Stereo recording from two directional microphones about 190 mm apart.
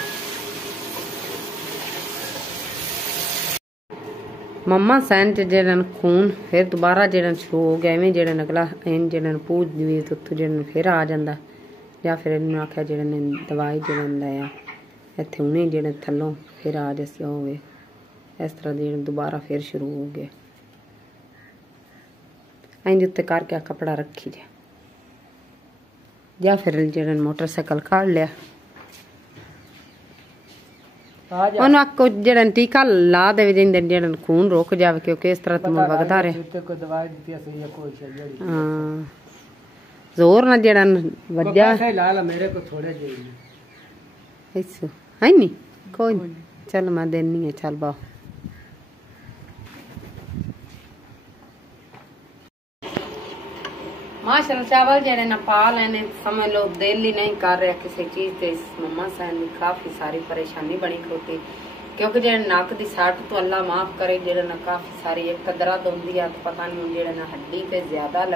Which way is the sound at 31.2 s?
15° right (ahead or behind).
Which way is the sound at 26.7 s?
Centre (ahead or behind).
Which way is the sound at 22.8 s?
5° right (ahead or behind).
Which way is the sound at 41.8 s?
45° right (ahead or behind).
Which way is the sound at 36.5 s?
15° right (ahead or behind).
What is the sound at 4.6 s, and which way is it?
Speech, 5° right (ahead or behind).